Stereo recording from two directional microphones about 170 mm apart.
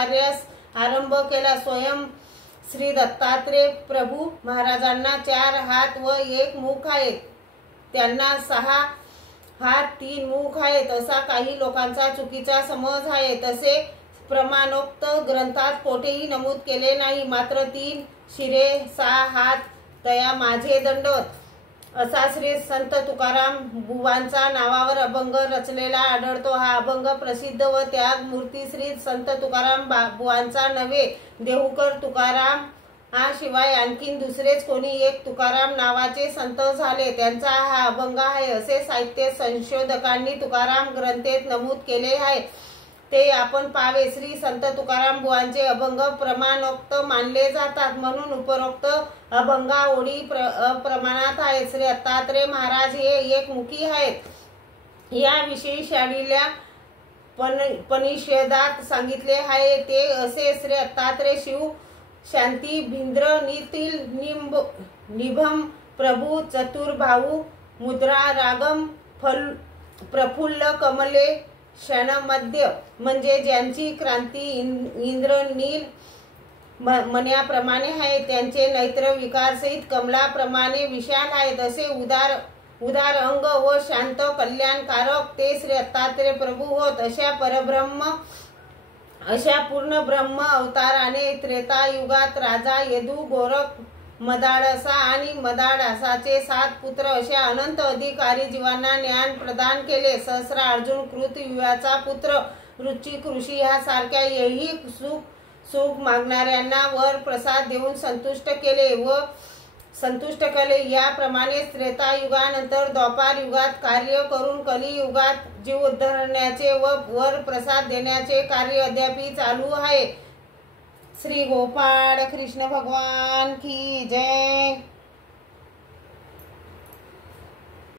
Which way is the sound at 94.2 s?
25° right (ahead or behind).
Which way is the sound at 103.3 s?
25° right (ahead or behind).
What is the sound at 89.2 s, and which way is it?
A woman's voice, 25° right (ahead or behind).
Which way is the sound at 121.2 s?
30° right (ahead or behind).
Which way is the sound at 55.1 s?
25° right (ahead or behind).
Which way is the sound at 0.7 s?
30° right (ahead or behind).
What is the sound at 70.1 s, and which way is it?
A woman's voice, 25° right (ahead or behind).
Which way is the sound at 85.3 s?
25° right (ahead or behind).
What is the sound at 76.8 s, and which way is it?
A woman's voice, 25° right (ahead or behind).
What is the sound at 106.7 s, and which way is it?
A woman's voice, 25° right (ahead or behind).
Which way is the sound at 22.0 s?
25° right (ahead or behind).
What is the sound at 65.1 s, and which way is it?
A woman's voice, 25° right (ahead or behind).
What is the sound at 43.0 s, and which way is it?
A woman's voice, 25° right (ahead or behind).